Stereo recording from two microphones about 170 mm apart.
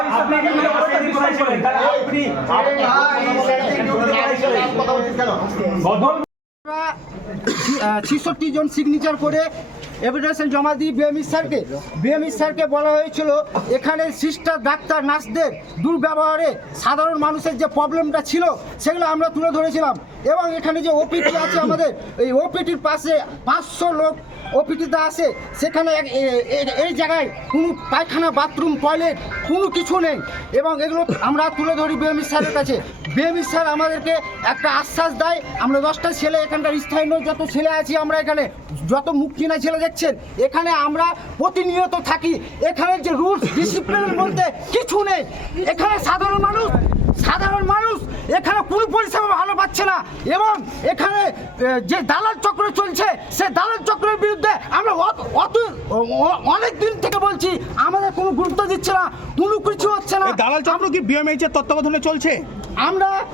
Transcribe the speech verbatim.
আপনি ছেষট্টি জন সিগনেচার করে এভিডেন্স জমা দিই বিএমই স্যারকে বিএমই স্যারকে বলা হয়েছিল এখানে সিস্টার ডাক্তার নার্সদের দুর্ব্যবহারে সাধারণ মানুষের যে প্রবলেমটা ছিল সেগুলো আমরা তুলে ধরেছিলাম এবং এখানে যে ওপিটি আছে আমাদের এই ওপিটির পাশে পাঁচশো লোক ওপিটিতে আসে সেখানে এই জায়গায় কোনো পায়খানা বাথরুম টয়লেট কোনো কিছু নেই এবং এগুলো আমরা তুলে ধরি বিএমই স্যারের কাছে বিএমই স্যার আমাদেরকে একটা আশ্বাস দেয় আমরা দশটা ছেলে এখানকার স্থায়ী যত ছেলে আছি আমরা এখানে যত মুখ কিনা ছেলে দেখছেন এখানে আমরা প্রতিনিয়ত থাকি এখানে যে রুলস ডিসিপ্লিনের মধ্যে কিছু নেই এখানে সাধারণ মানুষ সাধারণ মানুষ এখানে কোনো পরিষেবা ভালো পাচ্ছে না এবং এখানে যে দালাল চক্র চলছে সে দালাল চক্রের বিরুদ্ধে আমরা অত অনেক দিন থেকে বলছি আমাদের কোনো গুরুত্ব দিচ্ছে না কোনো কিছু হচ্ছে না দালাল চক্র কি বিএমএইচ এর তত্ত্বাবধানে চলছে আমরা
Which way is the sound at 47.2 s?
5° left (ahead or behind).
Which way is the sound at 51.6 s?
10° left (ahead or behind).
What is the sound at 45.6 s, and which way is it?
A man's voice, 5° left (ahead or behind).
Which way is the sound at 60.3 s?
50° left (ahead or behind).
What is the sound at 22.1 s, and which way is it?
Speech, centre (ahead or behind).